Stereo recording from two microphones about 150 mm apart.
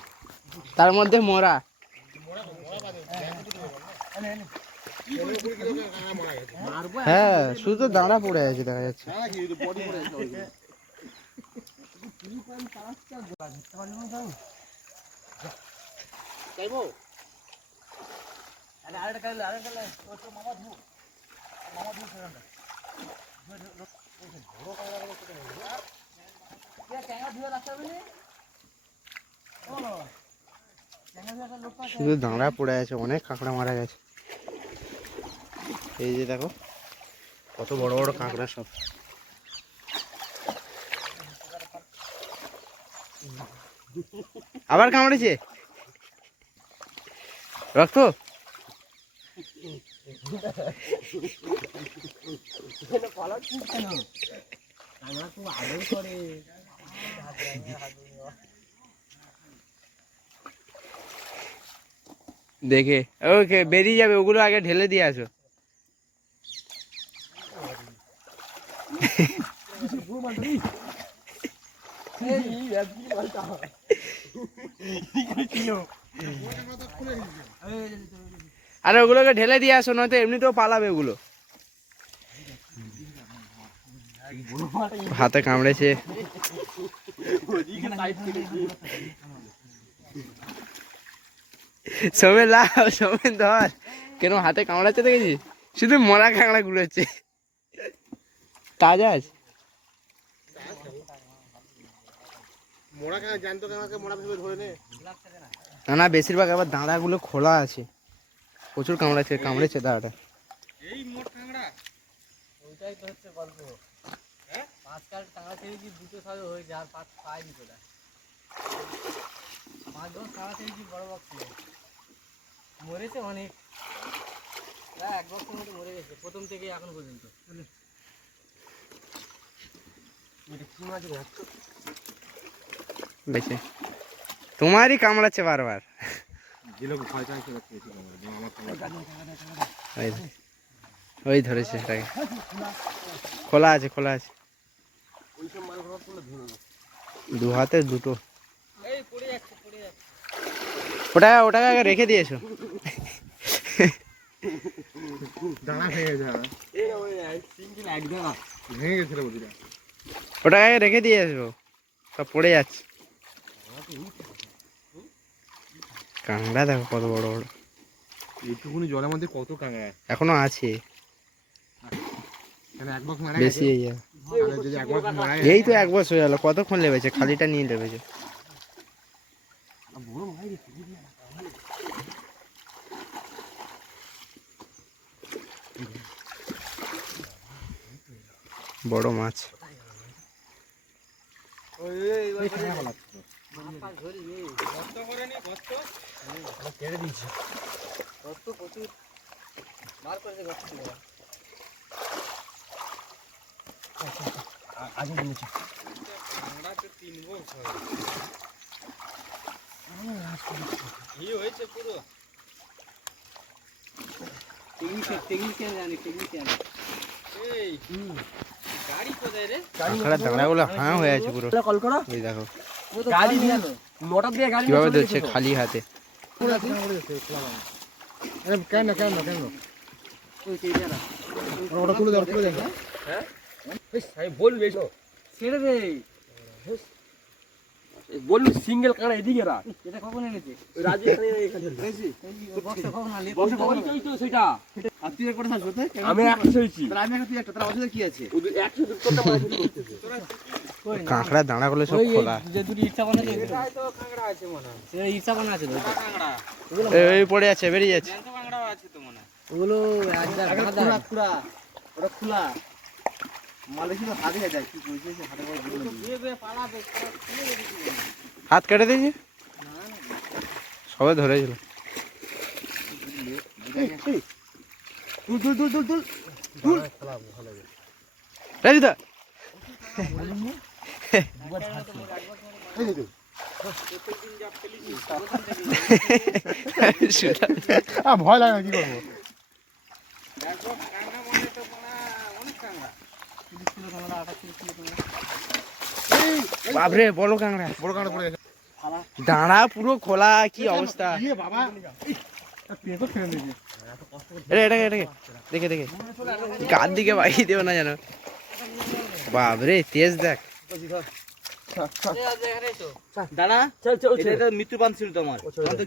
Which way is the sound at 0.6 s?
35° left (ahead or behind).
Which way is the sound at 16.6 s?
45° right (ahead or behind).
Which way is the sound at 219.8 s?
5° left (ahead or behind).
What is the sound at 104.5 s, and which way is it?
Speech, 45° left (ahead or behind).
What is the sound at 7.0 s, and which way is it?
Speech, 30° left (ahead or behind).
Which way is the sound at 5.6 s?
90° left.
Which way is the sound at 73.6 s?
15° left (ahead or behind).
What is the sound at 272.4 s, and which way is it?
Splash, 80° left.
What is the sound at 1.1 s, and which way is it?
Speech, 45° left (ahead or behind).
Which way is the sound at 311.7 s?
65° left (ahead or behind).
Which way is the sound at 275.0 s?
80° left.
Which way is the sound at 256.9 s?
10° left (ahead or behind).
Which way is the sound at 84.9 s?
5° left (ahead or behind).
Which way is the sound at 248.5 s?
25° left (ahead or behind).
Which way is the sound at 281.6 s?
45° left (ahead or behind).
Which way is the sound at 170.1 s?
5° left (ahead or behind).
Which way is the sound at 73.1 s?
20° left (ahead or behind).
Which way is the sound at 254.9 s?
50° right (ahead or behind).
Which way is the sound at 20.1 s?
Centre (ahead or behind).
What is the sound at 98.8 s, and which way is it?
Speech, 35° left (ahead or behind).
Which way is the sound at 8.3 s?
30° left (ahead or behind).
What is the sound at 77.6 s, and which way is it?
Speech, centre (ahead or behind).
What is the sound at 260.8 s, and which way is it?
Speech, 90° right.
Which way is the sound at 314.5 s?
90° left.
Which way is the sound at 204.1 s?
40° left (ahead or behind).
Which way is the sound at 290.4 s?
40° left (ahead or behind).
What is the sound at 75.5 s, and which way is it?
Speech, 15° left (ahead or behind).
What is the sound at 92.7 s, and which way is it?
Speech, 35° left (ahead or behind).